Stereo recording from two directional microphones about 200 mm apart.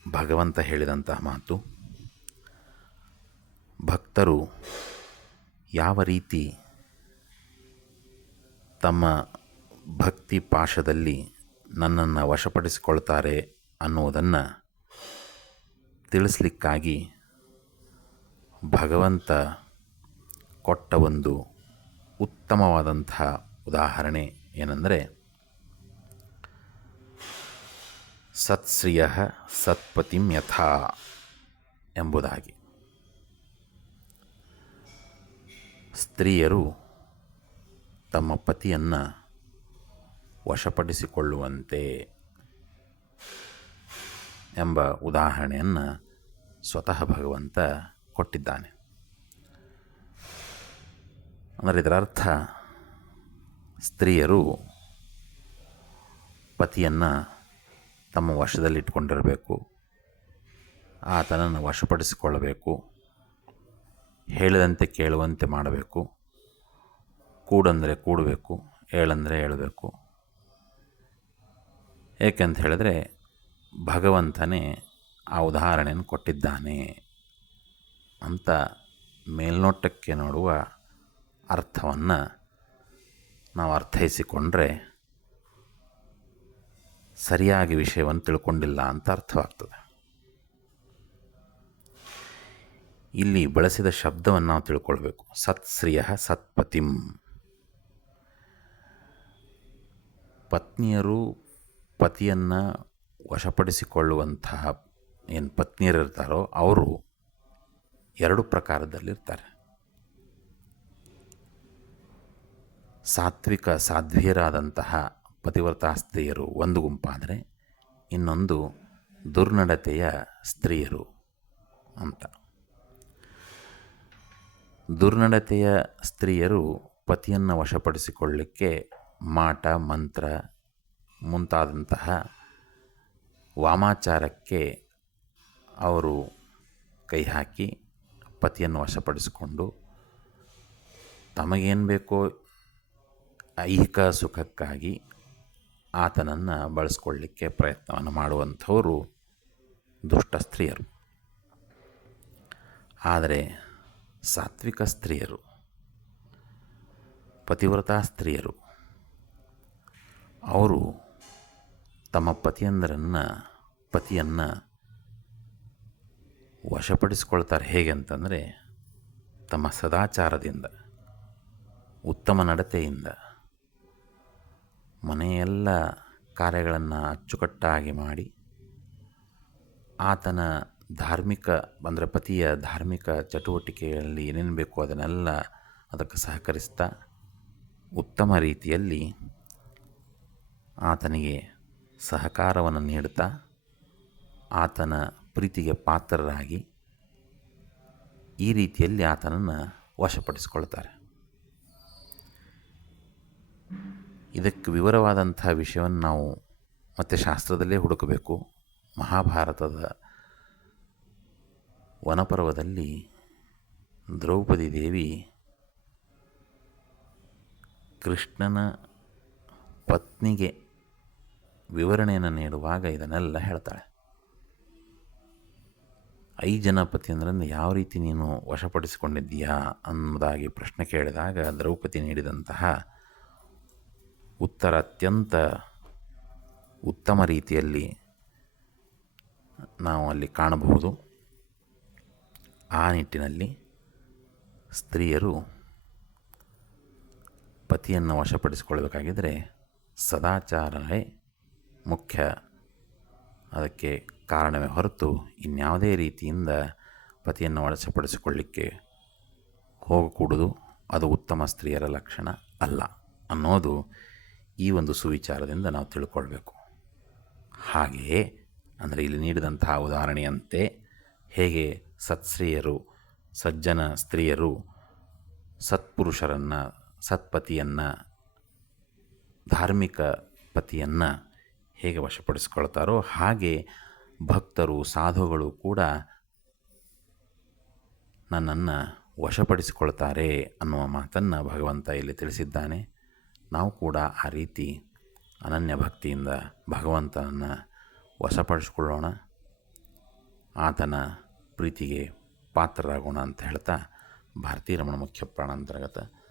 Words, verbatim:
ಭಗವಂತ ಹೇಳಿದಂತಹ ಮಾತು, ಭಕ್ತರು ಯಾವ ರೀತಿ ತಮ್ಮ ಭಕ್ತಿ ಪಾಶದಲ್ಲಿ ನನ್ನನ್ನು ವಶಪಡಿಸಿಕೊಳ್ತಾರೆ ಅನ್ನುವುದನ್ನು ತಿಳಿಸ್ಲಿಕ್ಕಾಗಿ ಭಗವಂತ ಕೊಟ್ಟ ಒಂದು ಉತ್ತಮವಾದಂತಹ ಉದಾಹರಣೆ ಏನೆಂದರೆ, ಸತ್ಶ್ರಿಯ ಸತ್ಪತಿಂ ಯಥಾ ಎಂಬುದಾಗಿ. ಸ್ತ್ರೀಯರು ತಮ್ಮ ಪತಿಯನ್ನು ವಶಪಡಿಸಿಕೊಳ್ಳುವಂತೆ ಎಂಬ ಉದಾಹರಣೆಯನ್ನು ಸ್ವತಃ ಭಗವಂತ ಕೊಟ್ಟಿದ್ದಾನೆ. ಅಂದರೆ ಇದರ ಅರ್ಥ, ಸ್ತ್ರೀಯರು ಪತಿಯನ್ನು ತಮ್ಮ ವಶದಲ್ಲಿಟ್ಕೊಂಡಿರಬೇಕು, ಆತನನ್ನು ವಶಪಡಿಸಿಕೊಳ್ಳಬೇಕು, ಹೇಳಿದಂತೆ ಕೇಳುವಂತೆ ಮಾಡಬೇಕು, ಕೂಡಂದರೆ ಕೂಡಬೇಕು, ಏಳಂದರೆ ಏಳಬೇಕು. ಏಕೆಂತ ಹೇಳಿದ್ರೆ ಭಗವಂತನೇ ಆ ಉದಾಹರಣೆಯನ್ನು ಕೊಟ್ಟಿದ್ದಾನೆ ಅಂತ ಮೇಲ್ನೋಟಕ್ಕೆ ನೋಡುವ ಅರ್ಥವನ್ನು ನಾವು ಅರ್ಥೈಸಿಕೊಂಡ್ರೆ ಸರಿಯಾಗಿ ವಿಷಯವನ್ನು ತಿಳ್ಕೊಂಡಿಲ್ಲ ಅಂತ ಅರ್ಥವಾಗ್ತದೆ. ಇಲ್ಲಿ ಬಳಸಿದ ಶಬ್ದವನ್ನು ನಾವು ತಿಳ್ಕೊಳ್ಬೇಕು. ಸತ್ಶ್ರಿಯ ಸತ್ಪತಿಂ. ಪತ್ನಿಯರು ಪತಿಯನ್ನು ವಶಪಡಿಸಿಕೊಳ್ಳುವಂತಹ ಏನು ಪತ್ನಿಯರಿರ್ತಾರೋ ಅವರು ಎರಡು ಪ್ರಕಾರದಲ್ಲಿರ್ತಾರೆ. ಸಾತ್ವಿಕ ಸಾಧ್ವಿಯರಾದಂತಹ ಪತಿವ್ರತಾ ಸ್ತ್ರೀಯರು ಒಂದು ಗುಂಪಾದರೆ, ಇನ್ನೊಂದು ದುರ್ನಡತೆಯ ಸ್ತ್ರೀಯರು ಅಂತ. ದುರ್ನಡತೆಯ ಸ್ತ್ರೀಯರು ಪತಿಯನ್ನು ವಶಪಡಿಸಿಕೊಳ್ಳಲಿಕ್ಕೆ ಮಾಟ ಮಂತ್ರ ಮುಂತಾದಂತಹ ವಾಮಾಚಾರಕ್ಕೆ ಅವರು ಕೈ ಹಾಕಿ ಪತಿಯನ್ನು ವಶಪಡಿಸಿಕೊಂಡು ತಮಗೇನು ಬೇಕೋ ಐಹಿಕ ಸುಖಕ್ಕಾಗಿ ಆತನನ್ನು ಬಳಸ್ಕೊಳ್ಳಿಕ್ಕೆ ಪ್ರಯತ್ನವನ್ನು ಮಾಡುವಂಥವರು ದುಷ್ಟ ಸ್ತ್ರೀಯರು. ಆದರೆ ಸಾತ್ವಿಕ ಸ್ತ್ರೀಯರು ಪತಿವ್ರತಾ ಸ್ತ್ರೀಯರು ಅವರು ತಮ್ಮ ಪತಿಯಂದರನ್ನು ಪತಿಯನ್ನು ವಶಪಡಿಸ್ಕೊಳ್ತಾರೆ. ಹೇಗೆ ಅಂತಂದರೆ ತಮ್ಮ ಸದಾಚಾರದಿಂದ, ಉತ್ತಮ ನಡತೆಯಿಂದ, ಮನೆಯೆಲ್ಲ ಕಾರ್ಯಗಳನ್ನು ಅಚ್ಚುಕಟ್ಟಾಗಿ ಮಾಡಿ, ಆತನ ಧಾರ್ಮಿಕ ಅಂದರೆ ಪತಿಯ ಧಾರ್ಮಿಕ ಚಟುವಟಿಕೆಯಲ್ಲಿ ಏನೇನು ಬೇಕೋ ಅದನ್ನೆಲ್ಲ ಅದಕ್ಕೆ ಸಹಕರಿಸ್ತಾ ಉತ್ತಮ ರೀತಿಯಲ್ಲಿ ಆತನಿಗೆ ಸಹಕಾರವನ್ನು ನೀಡುತ್ತಾ ಆತನ ಪ್ರೀತಿಗೆ ಪಾತ್ರರಾಗಿ ಈ ರೀತಿಯಲ್ಲಿ ಆತನನ್ನು ವಶಪಡಿಸಿಕೊಳ್ತಾರೆ. ಇದಕ್ಕೆ ವಿವರವಾದಂಥ ವಿಷಯವನ್ನು ನಾವು ಮತ್ತೆ ಶಾಸ್ತ್ರದಲ್ಲೇ ಹುಡುಕಬೇಕು. ಮಹಾಭಾರತದ ವನಪರ್ವದಲ್ಲಿ ದ್ರೌಪದಿ ದೇವಿ ಕೃಷ್ಣನ ಪತ್ನಿಗೆ ವಿವರಣೆಯನ್ನು ನೀಡುವಾಗ ಇದನ್ನೆಲ್ಲ ಹೇಳ್ತಾಳೆ. ಐದು ಜನ ಪತಿಯಂದ್ರನ್ನು ಯಾವ ರೀತಿ ನೀನು ವಶಪಡಿಸಿಕೊಂಡಿದ್ದೀಯಾ ಅನ್ನೋದಾಗಿ ಪ್ರಶ್ನೆ ಕೇಳಿದಾಗ ದ್ರೌಪದಿ ನೀಡಿದಂತಹ ಉತ್ತರ ಅತ್ಯಂತ ಉತ್ತಮ ರೀತಿಯಲ್ಲಿ ನಾವು ಅಲ್ಲಿ ಕಾಣಬಹುದು. ಆ ನಿಟ್ಟಿನಲ್ಲಿ ಸ್ತ್ರೀಯರು ಪತಿಯನ್ನು ವಶಪಡಿಸಿಕೊಳ್ಳಬೇಕಾಗಿದ್ದರೆ ಸದಾಚಾರವೇ ಮುಖ್ಯ, ಅದಕ್ಕೆ ಕಾರಣವೇ ಹೊರತು ಇನ್ಯಾವುದೇ ರೀತಿಯಿಂದ ಪತಿಯನ್ನು ವಶಪಡಿಸಿಕೊಳ್ಳಿಕ್ಕೆ ಹೋಗಕೂಡದು. ಅದು ಉತ್ತಮ ಸ್ತ್ರೀಯರ ಲಕ್ಷಣ ಅಲ್ಲ ಅನ್ನೋದು ಈ ಒಂದು ಸುವಿಚಾರದಿಂದ ನಾವು ತಿಳ್ಕೊಳ್ಬೇಕು. ಹಾಗೆಯೇ ಅಂದರೆ ಇಲ್ಲಿ ನೀಡಿದಂತಹ ಉದಾಹರಣೆಯಂತೆ ಹೇಗೆ ಸತ್ಸ್ತ್ರೀಯರು ಸಜ್ಜನ ಸ್ತ್ರೀಯರು ಸತ್ಪುರುಷರನ್ನು ಸತ್ಪತಿಯನ್ನು ಧಾರ್ಮಿಕ ಪತಿಯನ್ನು ಹೇಗೆ ವಶಪಡಿಸ್ಕೊಳ್ತಾರೋ ಹಾಗೆ ಭಕ್ತರು ಸಾಧುಗಳು ಕೂಡ ನನ್ನನ್ನು ವಶಪಡಿಸಿಕೊಳ್ತಾರೆ ಅನ್ನುವ ಮಾತನ್ನು ಭಗವಂತ ಇಲ್ಲಿ ತಿಳಿಸಿದ್ದಾನೆ. ನಾವು ಕೂಡ ಆ ರೀತಿ ಅನನ್ಯ ಭಕ್ತಿಯಿಂದ ಭಗವಂತನನ್ನು ವಶಪಡಿಸಿಕೊಳ್ಳೋಣ, ಆತನ ಪ್ರೀತಿಗೆ ಪಾತ್ರರಾಗೋಣ ಅಂತ ಹೇಳ್ತಾ ಭಾರತೀ ರಮಣ ಮುಖ್ಯ ಪ್ರಾಣಾಂತರ್ಗತ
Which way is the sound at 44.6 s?
25° right (ahead or behind).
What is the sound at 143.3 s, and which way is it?
Speech, 25° right (ahead or behind).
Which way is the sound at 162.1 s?
30° right (ahead or behind).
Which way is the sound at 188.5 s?
45° right (ahead or behind).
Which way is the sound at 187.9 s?
45° right (ahead or behind).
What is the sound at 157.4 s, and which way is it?
Speech, 40° right (ahead or behind).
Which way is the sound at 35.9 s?
30° right (ahead or behind).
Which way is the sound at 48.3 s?
45° right (ahead or behind).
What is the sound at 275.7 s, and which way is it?
Speech, 30° right (ahead or behind).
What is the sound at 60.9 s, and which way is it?
Speech, 35° right (ahead or behind).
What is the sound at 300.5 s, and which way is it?
Speech, 25° right (ahead or behind).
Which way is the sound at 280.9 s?
40° right (ahead or behind).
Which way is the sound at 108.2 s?
30° right (ahead or behind).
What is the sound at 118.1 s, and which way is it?
Speech, 25° right (ahead or behind).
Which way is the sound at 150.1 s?
35° right (ahead or behind).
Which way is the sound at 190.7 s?
35° right (ahead or behind).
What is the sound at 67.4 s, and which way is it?
Speech, 30° right (ahead or behind).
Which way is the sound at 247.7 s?
35° right (ahead or behind).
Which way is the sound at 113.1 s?
35° right (ahead or behind).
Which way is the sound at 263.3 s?
40° right (ahead or behind).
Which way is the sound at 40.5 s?
30° right (ahead or behind).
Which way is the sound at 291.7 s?
25° right (ahead or behind).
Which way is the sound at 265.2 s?
25° right (ahead or behind).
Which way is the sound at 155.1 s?
40° right (ahead or behind).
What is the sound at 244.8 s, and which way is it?
Speech, 30° right (ahead or behind).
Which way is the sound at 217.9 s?
45° right (ahead or behind).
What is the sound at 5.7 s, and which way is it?
Speech, 45° right (ahead or behind).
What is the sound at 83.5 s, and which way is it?
Speech, 20° right (ahead or behind).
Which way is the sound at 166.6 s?
35° right (ahead or behind).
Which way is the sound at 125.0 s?
40° right (ahead or behind).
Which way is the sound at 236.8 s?
40° right (ahead or behind).